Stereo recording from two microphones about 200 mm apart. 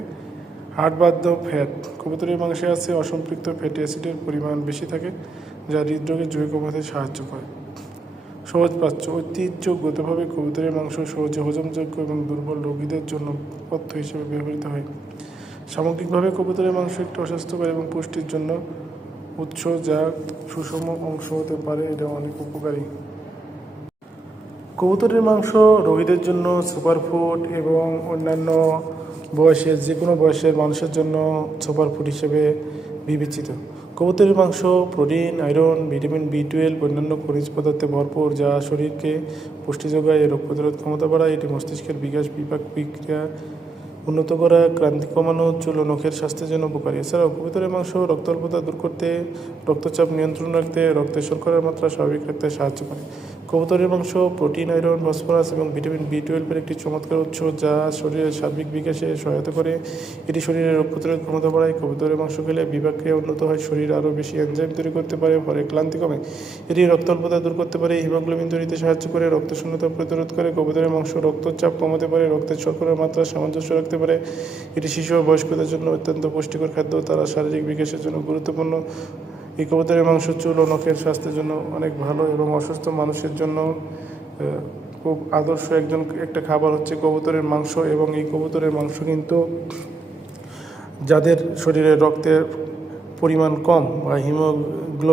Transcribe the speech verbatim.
হাড়বাধ্য fat, কবুতরের মাংসে আছে অসম্পৃক্ত ফ্যাটি অ্যাসিডের পরিমাণ বেশি থাকে, যা হৃদরোগের ঝুঁকি কমাতে সাহায্য করে। সহজপাচ্য, ঐতিহ্যগতভাবে কবুতরের মাংস সহজে হজমযোগ্য এবং দুর্বল রোগীদের জন্য পথ্য হিসেবে ব্যবহৃত হয়। সামগ্রিকভাবে কবুতরের মাংস একটি অস্বাস্থ্যকর এবং পুষ্টির জন্য উৎস, যা সুষম অংশ হতে পারে। এটা অনেক উপকারী। কবুতরের মাংস রোগীদের জন্য সুপারফুড এবং অন্যান্য বয়সের যে কোনো বয়সের মানুষের জন্য সুপারফুড হিসেবে বিবেচিত। কবুতরের মাংস protein, iron, vitamin B twelve, অন্যান্য খনিজ পদার্থে ভরপুর, যা শরীরকে পুষ্টি যোগায়, রোগ প্রতিরোধ ক্ষমতা বাড়ায়। এটি মস্তিষ্কের বিকাশ, বিপাক প্রক্রিয়া উন্নত করা, ক্লান্তি কমানো, চুল ও নখের স্বাস্থ্যের জন্য উপকারী। এছাড়াও কবুতরের মাংস রক্তাল্পতা দূর করতে, রক্তচাপ নিয়ন্ত্রণ রাখতে, রক্তের শর্করার মাত্রা স্বাভাবিক রাখতে সাহায্য করে। কবুতরের মাংস প্রোটিন, আয়রন, ফসফরাস এবং ভিটামিন বি টুয়েলভের একটি চমৎকার উৎস, যা শরীরের সার্বিক বিকাশে সহায়তা করে। এটি শরীরের রোগ প্রতিরোধ ক্ষমতা বাড়ায়। কবুতরের মাংস খেলে বিপাক ক্রিয়া উন্নত হয়, শরীর আরও বেশি এনজাইম তৈরি করতে পারে, ফলে ক্লান্তি কমে। এটি রক্তাল্পতা দূর করতে পারে, হিমোগ্লোবিন তৈরিতে সাহায্য করে, রক্ত শূন্যতা প্রতিরোধ করে। কবুতরের মাংস রক্তচাপ কমাতে পারে, রক্তের শর্করার মাত্রা সামঞ্জস্য রাখতে পারে। এটি শিশু ও বয়স্কদের জন্য অত্যন্ত পুষ্টিকর খাদ্য, তারা শারীরিক বিকাশের জন্য গুরুত্বপূর্ণ। এই কবুতরের মাংস চুল ও নখের স্বাস্থ্যের জন্য অনেক ভালো এবং অসুস্থ মানুষের জন্য খুব আদর্শ একজন একটা খাবার হচ্ছে কবুতরের মাংস। এবং এই কবুতরের মাংস কিন্তু যাদের শরীরে রক্তের পরিমাণ কম বা হিমোগ্লোবিন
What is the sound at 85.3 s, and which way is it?
A man's voice, 10° right (ahead or behind).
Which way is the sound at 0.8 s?
Centre (ahead or behind).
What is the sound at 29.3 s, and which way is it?
A man's voice, centre (ahead or behind).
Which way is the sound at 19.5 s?
Centre (ahead or behind).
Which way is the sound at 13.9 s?
Centre (ahead or behind).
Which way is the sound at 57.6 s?
Centre (ahead or behind).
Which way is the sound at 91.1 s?
Centre (ahead or behind).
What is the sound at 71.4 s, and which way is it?
A man's voice, centre (ahead or behind).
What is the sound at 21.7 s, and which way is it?
A man's voice, 15° left (ahead or behind).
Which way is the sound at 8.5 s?
Centre (ahead or behind).